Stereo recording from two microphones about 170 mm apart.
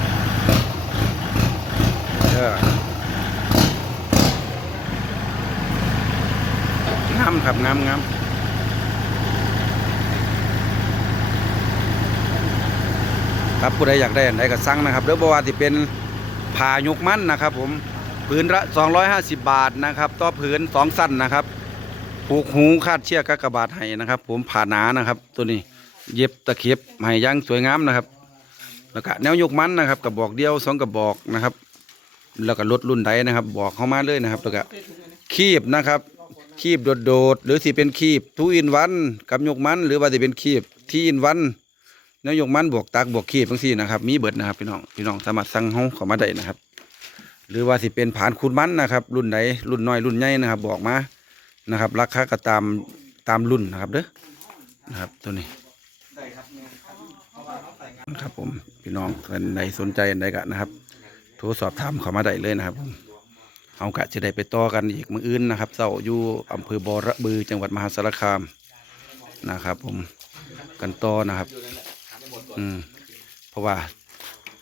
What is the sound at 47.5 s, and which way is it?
Speech, 5° left (ahead or behind).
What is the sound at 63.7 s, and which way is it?
Speech, centre (ahead or behind).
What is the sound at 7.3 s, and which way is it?
Speech, centre (ahead or behind).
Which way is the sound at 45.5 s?
15° right (ahead or behind).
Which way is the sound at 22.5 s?
5° right (ahead or behind).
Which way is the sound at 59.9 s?
20° right (ahead or behind).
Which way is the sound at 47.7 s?
10° right (ahead or behind).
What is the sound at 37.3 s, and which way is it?
Speech, centre (ahead or behind).